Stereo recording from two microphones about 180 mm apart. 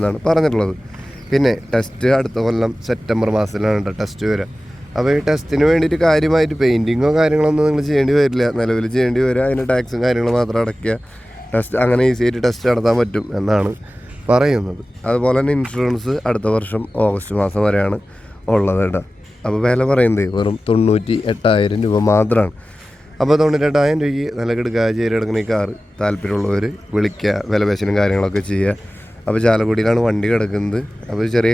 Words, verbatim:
എന്നാണ് പറഞ്ഞിട്ടുള്ളത്. പിന്നെ ടെസ്റ്റ് അടുത്ത കൊല്ലം സെപ്റ്റംബർ മാസത്തിലാണ് കേട്ടോ ടെസ്റ്റ് വരിക. അപ്പോൾ ഈ ടെസ്റ്റിന് വേണ്ടിയിട്ട് കാര്യമായിട്ട് പെയിൻറ്റിങ്ങോ കാര്യങ്ങളൊന്നും നിങ്ങൾ ചെയ്യേണ്ടി വരില്ല. നിലവിൽ ചെയ്യേണ്ടി വരിക അതിൻ്റെ ടാക്സും കാര്യങ്ങളും മാത്രം അടയ്ക്കുക. ടെസ്റ്റ് അങ്ങനെ ഈസി ആയിട്ട് ടെസ്റ്റ് നടത്താൻ പറ്റും എന്നാണ് പറയുന്നത്. അതുപോലെ തന്നെ ഇൻഷുറൻസ് അടുത്ത വർഷം ഓഗസ്റ്റ് മാസം വരെയാണ് ഉള്ളത് കേട്ടോ. അപ്പോൾ വില പറയുന്നത് വെറും തൊണ്ണൂറ്റി എട്ടായിരം രൂപ മാത്രമാണ്. അപ്പോൾ തൊണ്ണൂറ്റെട്ടായിരം രൂപയ്ക്ക് നല്ല കിടക്കാഴ്ചയിൽ എടുക്കുന്ന ഈ കാറ് താല്പര്യമുള്ളവർ വിളിക്കുക, വില പേശലും കാര്യങ്ങളൊക്കെ ചെയ്യുക. അപ്പോൾ ചാലക്കുടിയിലാണ് വണ്ടി കിടക്കുന്നത്. അപ്പോൾ ചെറിയ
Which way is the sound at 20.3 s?
30° left (ahead or behind).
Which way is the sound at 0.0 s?
5° left (ahead or behind).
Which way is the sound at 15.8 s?
Centre (ahead or behind).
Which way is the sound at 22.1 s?
10° left (ahead or behind).